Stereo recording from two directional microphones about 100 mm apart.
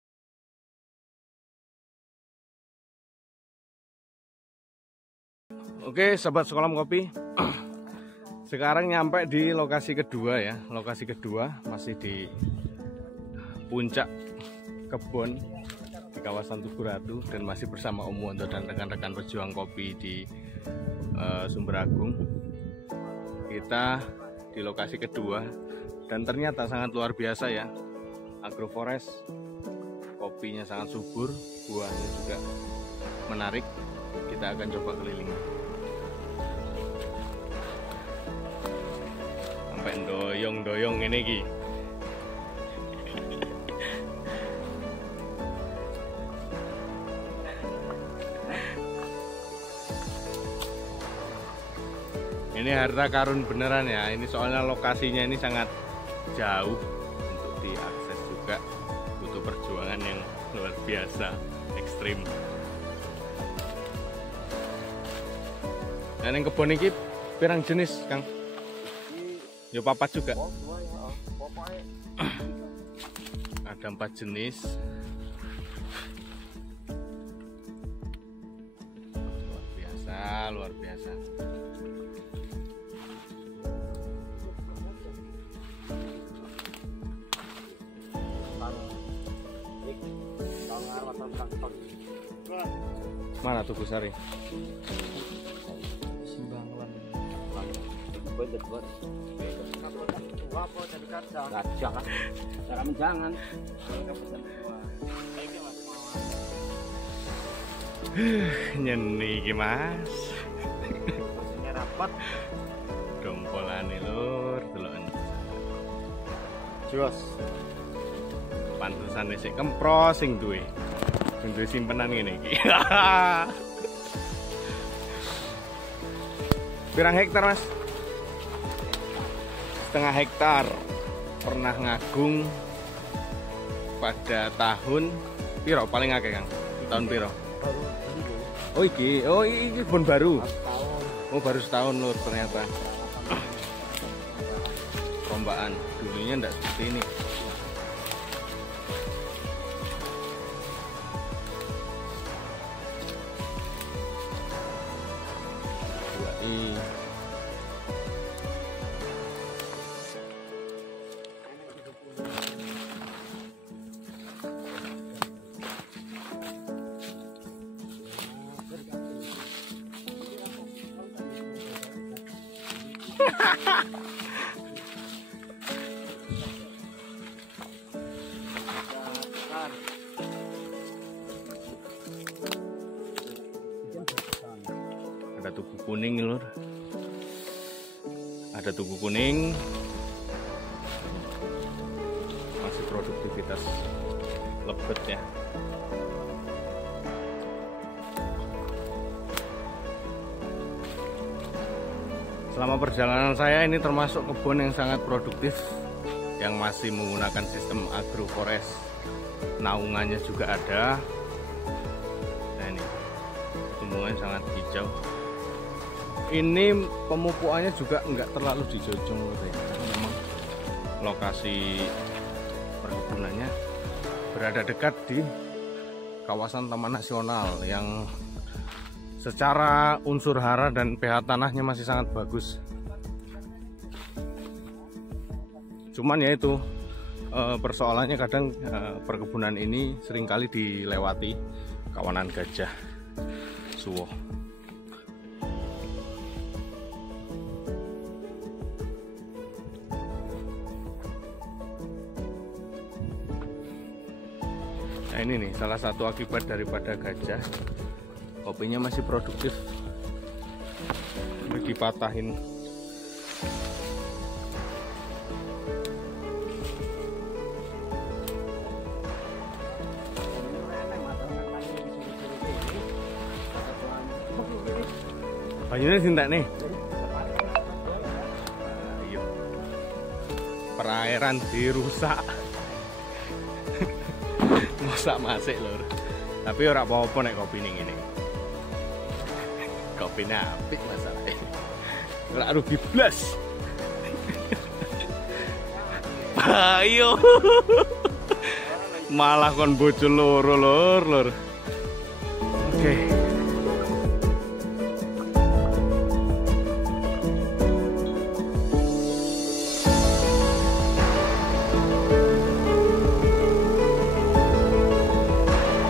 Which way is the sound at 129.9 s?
20° left (ahead or behind).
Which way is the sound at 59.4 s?
10° left (ahead or behind).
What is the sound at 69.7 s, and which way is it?
Speech, 10° left (ahead or behind).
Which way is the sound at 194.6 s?
15° left (ahead or behind).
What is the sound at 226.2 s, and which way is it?
Speech, 35° left (ahead or behind).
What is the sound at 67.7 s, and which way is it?
Speech, centre (ahead or behind).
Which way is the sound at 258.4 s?
30° left (ahead or behind).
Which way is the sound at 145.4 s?
15° left (ahead or behind).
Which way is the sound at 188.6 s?
5° left (ahead or behind).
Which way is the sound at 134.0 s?
10° left (ahead or behind).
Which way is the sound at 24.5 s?
15° right (ahead or behind).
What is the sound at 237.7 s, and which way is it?
Speech, 35° left (ahead or behind).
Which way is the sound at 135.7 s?
10° left (ahead or behind).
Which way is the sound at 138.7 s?
35° left (ahead or behind).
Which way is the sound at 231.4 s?
40° left (ahead or behind).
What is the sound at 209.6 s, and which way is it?
Speech, 15° left (ahead or behind).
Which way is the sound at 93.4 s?
40° left (ahead or behind).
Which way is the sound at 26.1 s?
30° left (ahead or behind).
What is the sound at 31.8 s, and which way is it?
Speech, 20° left (ahead or behind).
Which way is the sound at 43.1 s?
15° left (ahead or behind).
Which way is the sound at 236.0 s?
30° left (ahead or behind).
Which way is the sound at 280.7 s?
15° left (ahead or behind).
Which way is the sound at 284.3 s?
10° left (ahead or behind).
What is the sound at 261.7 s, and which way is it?
Speech, 15° left (ahead or behind).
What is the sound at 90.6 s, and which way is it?
Music, 90° right.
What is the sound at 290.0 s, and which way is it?
Speech, 25° left (ahead or behind).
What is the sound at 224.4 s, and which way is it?
Speech, 5° left (ahead or behind).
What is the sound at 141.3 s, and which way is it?
Speech, 20° left (ahead or behind).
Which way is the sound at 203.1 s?
10° left (ahead or behind).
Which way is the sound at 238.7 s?
15° left (ahead or behind).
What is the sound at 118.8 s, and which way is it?
A man's voice, 10° left (ahead or behind).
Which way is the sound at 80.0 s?
5° right (ahead or behind).